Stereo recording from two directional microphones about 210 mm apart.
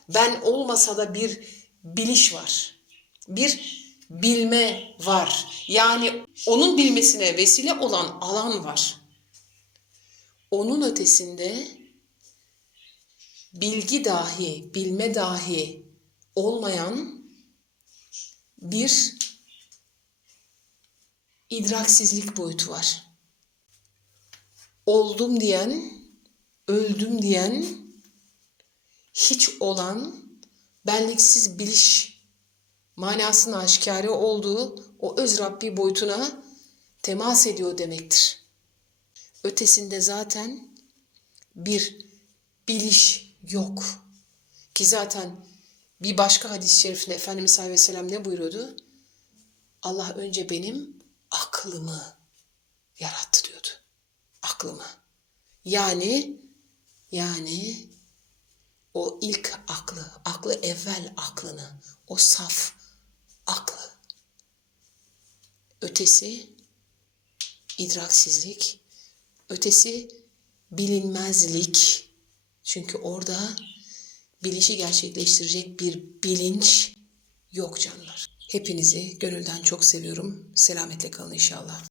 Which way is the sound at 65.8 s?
15° left (ahead or behind).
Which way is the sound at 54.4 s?
15° left (ahead or behind).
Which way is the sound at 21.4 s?
20° left (ahead or behind).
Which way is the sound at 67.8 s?
20° left (ahead or behind).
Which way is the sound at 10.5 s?
20° left (ahead or behind).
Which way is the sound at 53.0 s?
15° left (ahead or behind).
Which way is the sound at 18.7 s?
15° left (ahead or behind).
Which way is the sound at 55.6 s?
10° left (ahead or behind).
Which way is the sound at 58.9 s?
15° left (ahead or behind).